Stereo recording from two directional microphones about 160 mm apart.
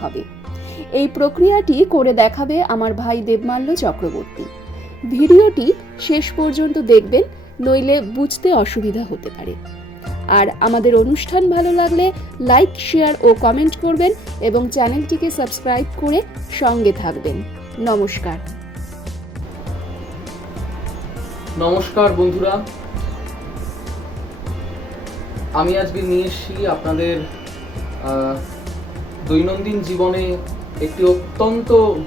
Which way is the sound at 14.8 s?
25° left (ahead or behind).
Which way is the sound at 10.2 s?
40° left (ahead or behind).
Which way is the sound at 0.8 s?
15° left (ahead or behind).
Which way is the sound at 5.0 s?
20° left (ahead or behind).